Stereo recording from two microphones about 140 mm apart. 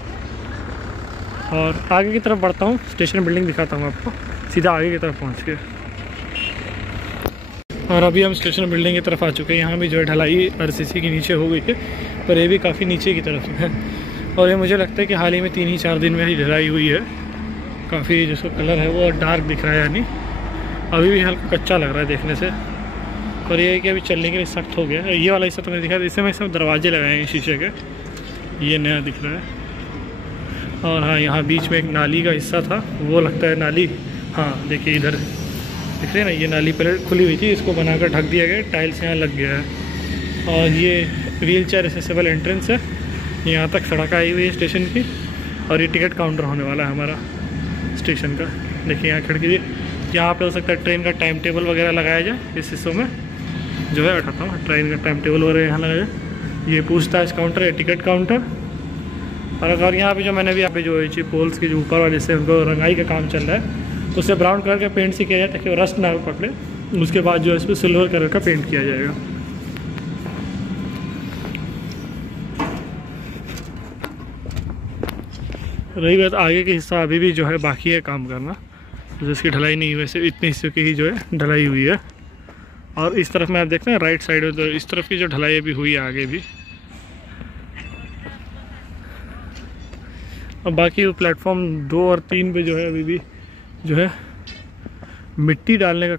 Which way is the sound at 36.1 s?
5° right (ahead or behind).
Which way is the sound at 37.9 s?
25° right (ahead or behind).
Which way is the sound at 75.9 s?
55° right (ahead or behind).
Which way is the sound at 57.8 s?
5° right (ahead or behind).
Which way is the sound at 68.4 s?
25° right (ahead or behind).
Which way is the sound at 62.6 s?
45° right (ahead or behind).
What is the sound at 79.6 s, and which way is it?
Speech, 10° right (ahead or behind).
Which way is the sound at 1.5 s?
45° right (ahead or behind).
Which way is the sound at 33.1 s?
20° right (ahead or behind).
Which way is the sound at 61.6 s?
30° right (ahead or behind).